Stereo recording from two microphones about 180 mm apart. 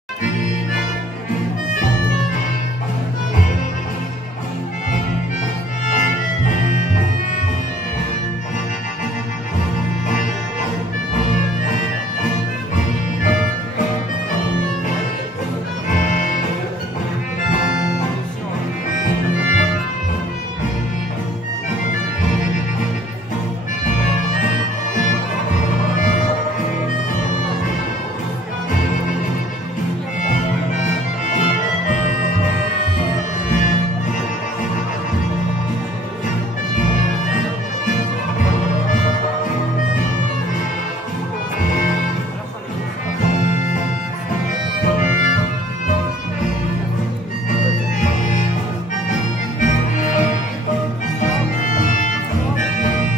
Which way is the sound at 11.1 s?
45° left (ahead or behind).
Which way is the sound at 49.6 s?
45° left (ahead or behind).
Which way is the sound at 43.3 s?
40° left (ahead or behind).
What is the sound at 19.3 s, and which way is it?
Music, 45° left (ahead or behind).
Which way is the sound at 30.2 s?
45° left (ahead or behind).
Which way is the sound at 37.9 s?
45° left (ahead or behind).